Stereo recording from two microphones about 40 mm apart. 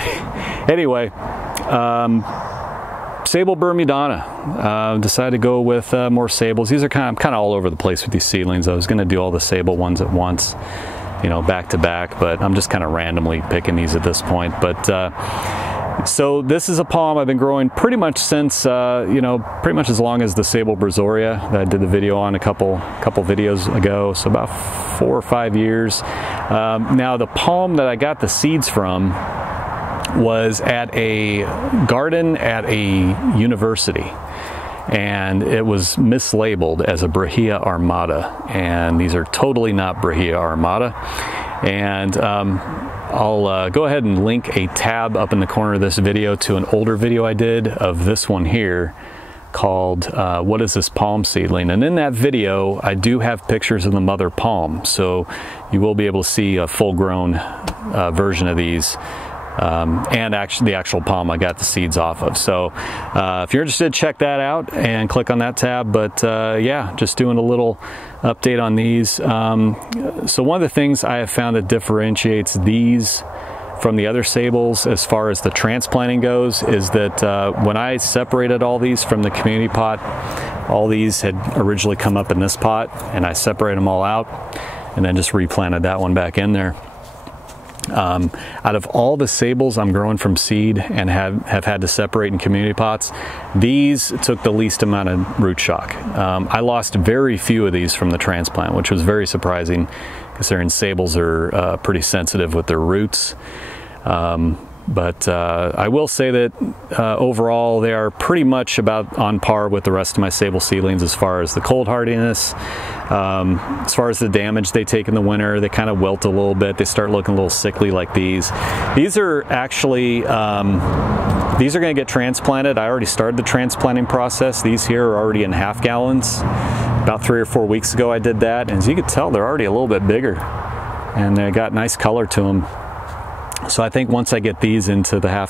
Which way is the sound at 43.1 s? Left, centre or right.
Right.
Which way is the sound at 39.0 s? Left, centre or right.
Right.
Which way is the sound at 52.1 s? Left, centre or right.
Right.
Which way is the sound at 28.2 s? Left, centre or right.
Right.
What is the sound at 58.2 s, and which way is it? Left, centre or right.
Speech, right.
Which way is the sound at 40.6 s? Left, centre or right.
Centre.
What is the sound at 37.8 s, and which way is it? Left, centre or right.
Speech, centre.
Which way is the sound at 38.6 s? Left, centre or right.
Centre.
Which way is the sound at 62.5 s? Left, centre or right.
Centre.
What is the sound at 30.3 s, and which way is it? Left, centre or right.
Speech, right.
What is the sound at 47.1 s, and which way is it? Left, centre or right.
Speech, right.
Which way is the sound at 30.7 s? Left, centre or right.
Centre.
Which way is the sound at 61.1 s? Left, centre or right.
Right.